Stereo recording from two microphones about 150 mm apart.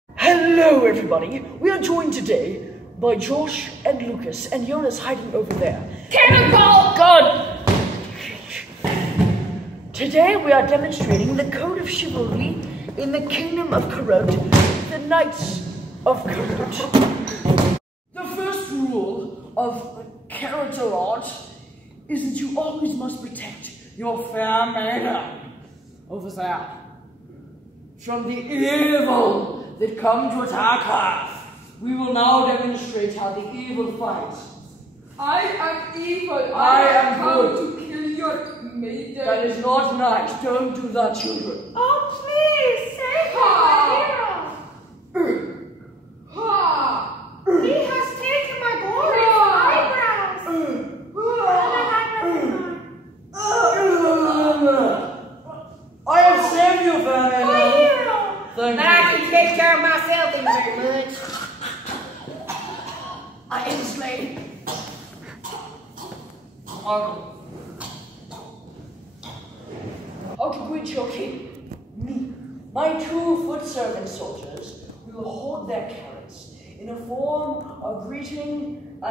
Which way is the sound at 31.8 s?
30° left (ahead or behind).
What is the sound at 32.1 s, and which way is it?
A man's voice, 50° left (ahead or behind).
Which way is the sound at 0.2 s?
5° right (ahead or behind).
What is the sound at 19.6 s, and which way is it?
A man's voice, 10° left (ahead or behind).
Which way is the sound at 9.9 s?
5° right (ahead or behind).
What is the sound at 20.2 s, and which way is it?
A man's voice, 10° left (ahead or behind).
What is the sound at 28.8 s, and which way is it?
A man's voice, 15° left (ahead or behind).